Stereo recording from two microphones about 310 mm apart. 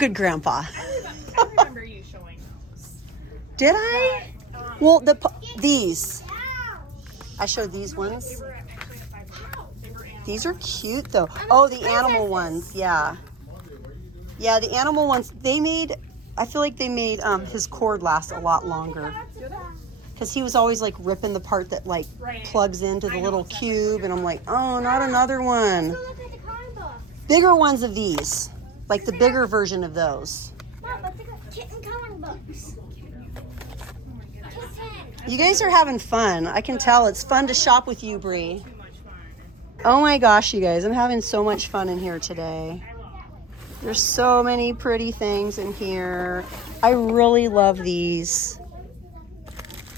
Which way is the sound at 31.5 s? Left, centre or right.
Right.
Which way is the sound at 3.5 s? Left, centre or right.
Centre.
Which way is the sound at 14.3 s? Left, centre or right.
Centre.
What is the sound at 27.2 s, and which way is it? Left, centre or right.
Speech, centre.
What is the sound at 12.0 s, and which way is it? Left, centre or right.
Speech, right.